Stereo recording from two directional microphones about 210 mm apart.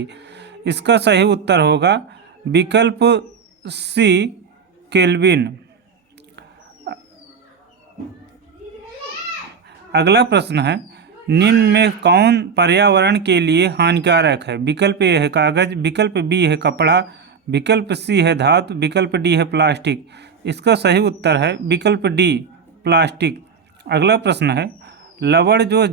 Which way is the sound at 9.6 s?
55° right (ahead or behind).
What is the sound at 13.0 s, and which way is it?
Speech, 55° right (ahead or behind).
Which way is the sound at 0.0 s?
55° right (ahead or behind).